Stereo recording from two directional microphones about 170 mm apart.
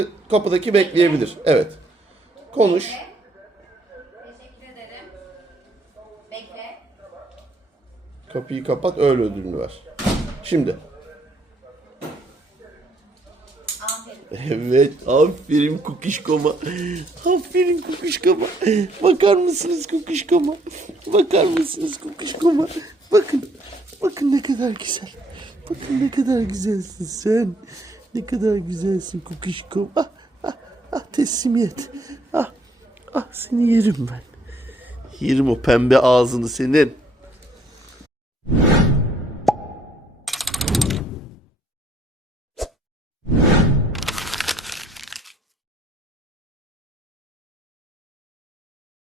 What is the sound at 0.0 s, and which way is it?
Speech, 40° right (ahead or behind).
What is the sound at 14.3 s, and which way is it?
Speech, 35° right (ahead or behind).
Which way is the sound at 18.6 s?
40° right (ahead or behind).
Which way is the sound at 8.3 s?
35° right (ahead or behind).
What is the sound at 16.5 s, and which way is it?
Speech, 50° right (ahead or behind).